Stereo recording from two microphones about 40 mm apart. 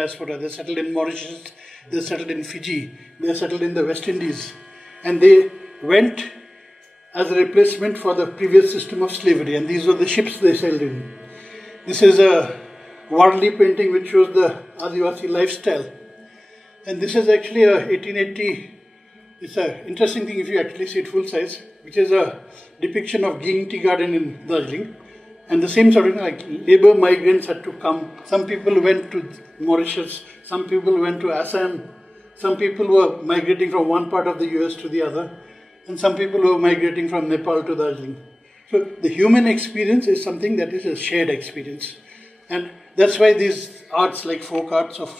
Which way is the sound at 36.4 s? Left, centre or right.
Centre.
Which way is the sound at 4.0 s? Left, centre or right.
Centre.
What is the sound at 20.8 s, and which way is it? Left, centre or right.
A man's voice, left.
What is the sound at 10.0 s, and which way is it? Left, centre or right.
A man's voice, left.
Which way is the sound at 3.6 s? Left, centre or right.
Centre.